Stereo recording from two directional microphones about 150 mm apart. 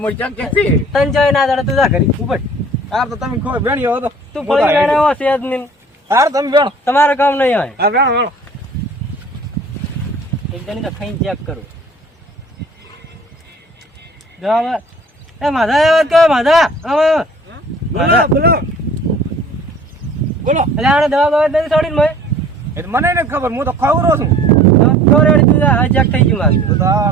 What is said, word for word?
મોચા કેસી તન જોઈ ના દડે તું જા ઘરી ઉપર આર તો તમે ખો બેણ્યો હતો તું ફળી બેણ્યો હશે જ નહીં આર તમે બેણો તમારે કામ નહીં હોય આ બેણો બેણો એક જણી તો ખાઈને ચેક કરો બરાબર એ માધા વાત કહો માધા આવો બોલો બોલો બોલો એટલે આને દવા દવા નથી છોડીને મેં એટલે મને નથી ખબર હું તો ખવરો છું તો રેડી તું જા ચેક થઈ ગયું મારું તો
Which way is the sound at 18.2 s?
90° right.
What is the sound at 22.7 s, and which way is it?
Speech, 15° right (ahead or behind).